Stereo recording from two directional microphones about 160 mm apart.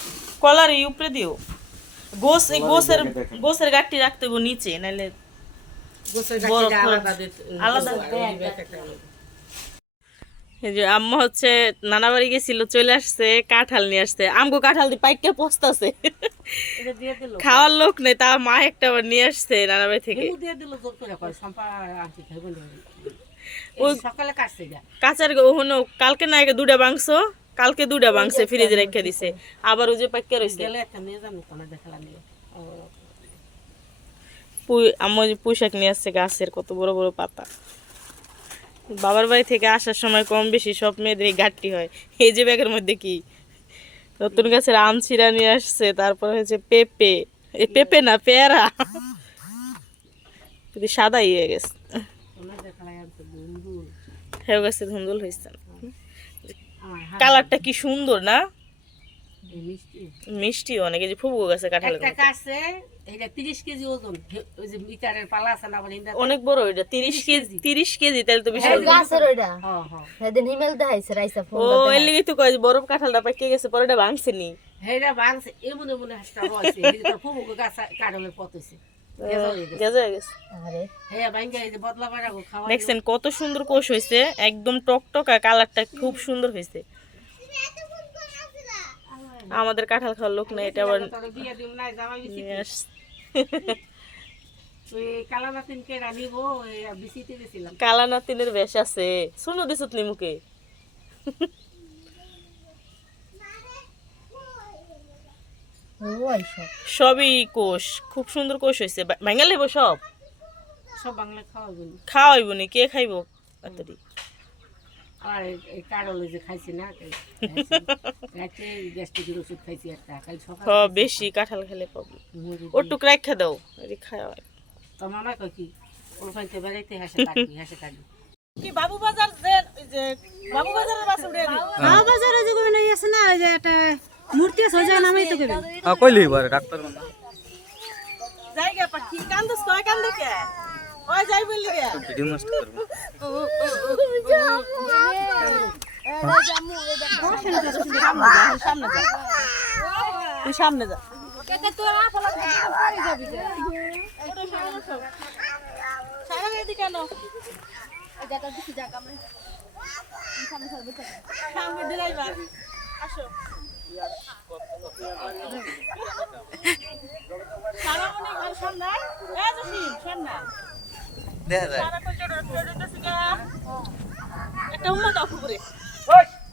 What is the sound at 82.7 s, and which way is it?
Speech, 5° left (ahead or behind).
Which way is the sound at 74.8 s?
55° left (ahead or behind).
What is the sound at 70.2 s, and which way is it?
A woman's voice, 50° right (ahead or behind).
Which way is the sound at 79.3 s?
50° left (ahead or behind).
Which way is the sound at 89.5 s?
5° left (ahead or behind).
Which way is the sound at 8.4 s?
90° right.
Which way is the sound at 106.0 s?
20° right (ahead or behind).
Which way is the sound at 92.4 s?
Centre (ahead or behind).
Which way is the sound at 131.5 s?
25° left (ahead or behind).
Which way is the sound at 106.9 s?
Centre (ahead or behind).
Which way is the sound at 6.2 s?
90° right.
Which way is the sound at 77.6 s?
55° left (ahead or behind).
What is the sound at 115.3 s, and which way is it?
Speech, 45° left (ahead or behind).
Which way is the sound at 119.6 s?
45° left (ahead or behind).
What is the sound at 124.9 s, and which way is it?
Speech, 45° left (ahead or behind).